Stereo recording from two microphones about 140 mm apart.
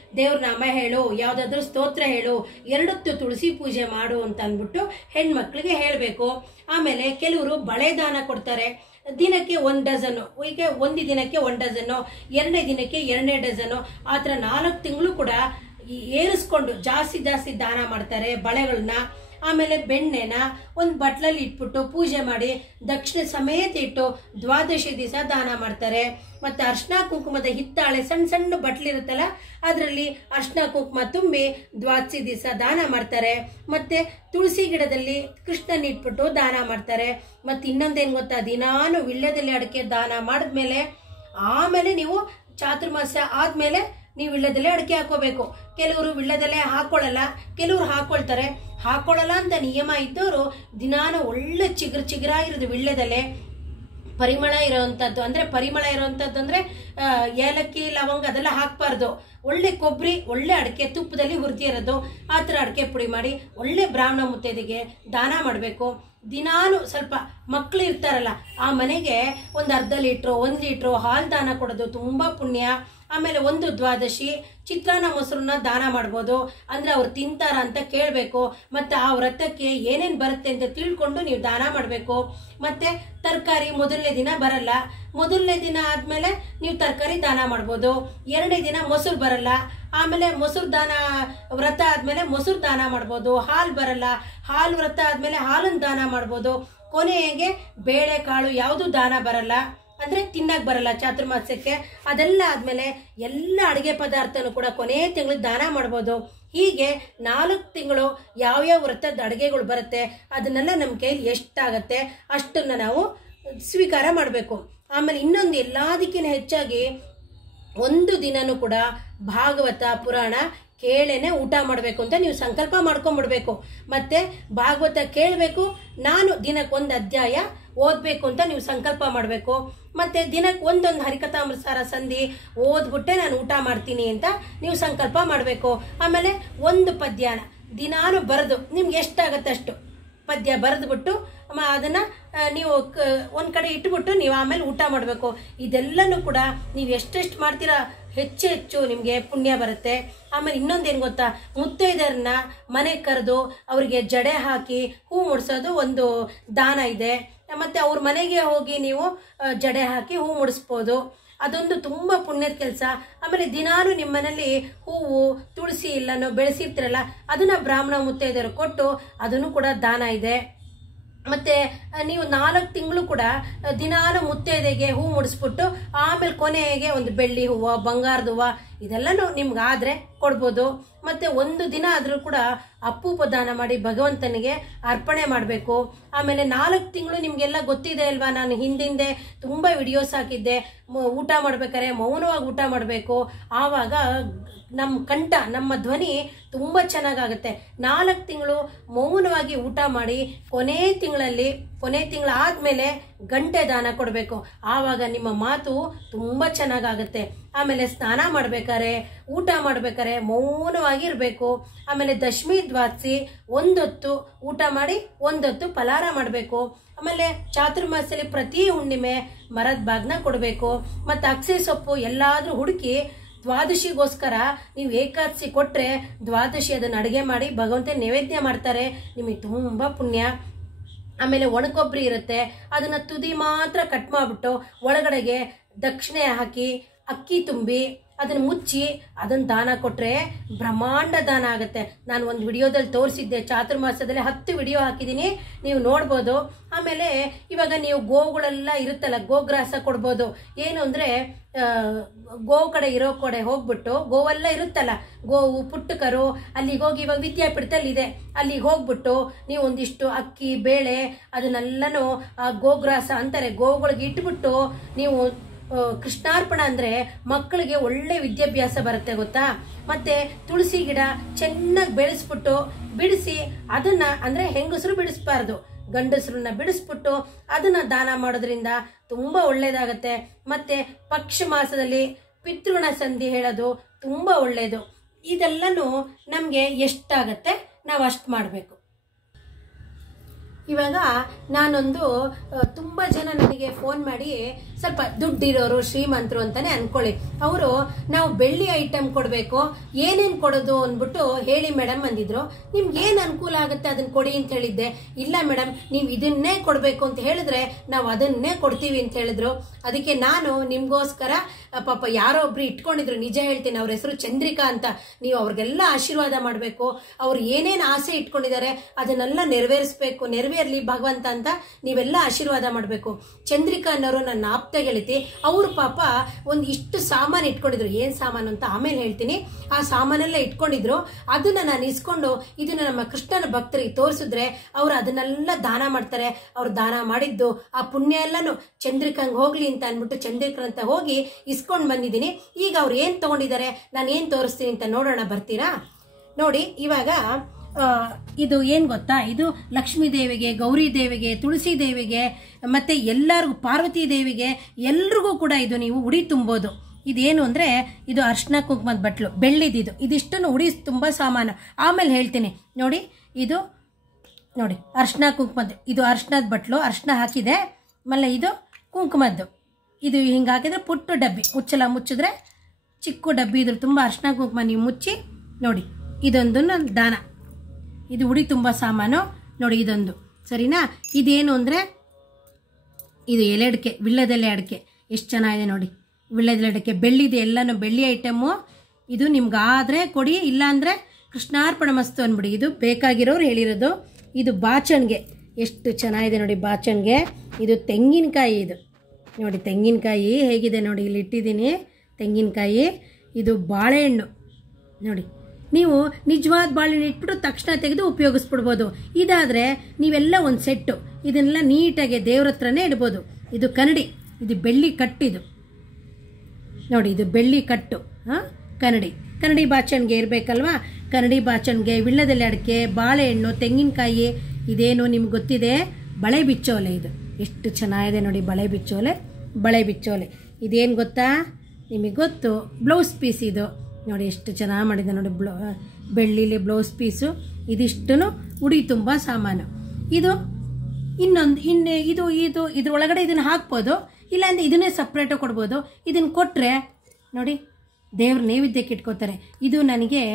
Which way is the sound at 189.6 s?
35° right (ahead or behind).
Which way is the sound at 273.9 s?
35° right (ahead or behind).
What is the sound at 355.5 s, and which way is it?
A woman's voice, centre (ahead or behind).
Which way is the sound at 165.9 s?
35° right (ahead or behind).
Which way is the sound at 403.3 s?
5° right (ahead or behind).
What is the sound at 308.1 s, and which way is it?
A woman's voice, 25° right (ahead or behind).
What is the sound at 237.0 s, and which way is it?
A woman's voice, 35° right (ahead or behind).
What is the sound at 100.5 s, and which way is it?
A woman's voice, 65° right (ahead or behind).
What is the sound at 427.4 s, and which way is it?
A woman's voice, 10° right (ahead or behind).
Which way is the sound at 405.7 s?
10° right (ahead or behind).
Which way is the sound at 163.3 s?
35° right (ahead or behind).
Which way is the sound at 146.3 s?
45° right (ahead or behind).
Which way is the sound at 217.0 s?
45° right (ahead or behind).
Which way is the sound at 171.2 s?
35° right (ahead or behind).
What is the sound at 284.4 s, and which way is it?
A woman's voice, 35° right (ahead or behind).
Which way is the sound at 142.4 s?
45° right (ahead or behind).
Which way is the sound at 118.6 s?
90° right.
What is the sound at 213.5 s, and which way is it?
A woman's voice, 35° right (ahead or behind).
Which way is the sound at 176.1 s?
35° right (ahead or behind).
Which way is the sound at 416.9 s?
10° right (ahead or behind).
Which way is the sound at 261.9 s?
35° right (ahead or behind).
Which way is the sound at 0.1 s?
65° right (ahead or behind).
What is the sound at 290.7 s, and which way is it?
A woman's voice, 15° right (ahead or behind).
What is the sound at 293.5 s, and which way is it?
A woman's voice, 20° right (ahead or behind).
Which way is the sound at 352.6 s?
Centre (ahead or behind).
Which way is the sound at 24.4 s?
55° right (ahead or behind).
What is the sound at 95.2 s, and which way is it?
A woman's voice, 45° right (ahead or behind).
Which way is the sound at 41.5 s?
70° right (ahead or behind).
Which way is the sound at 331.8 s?
25° right (ahead or behind).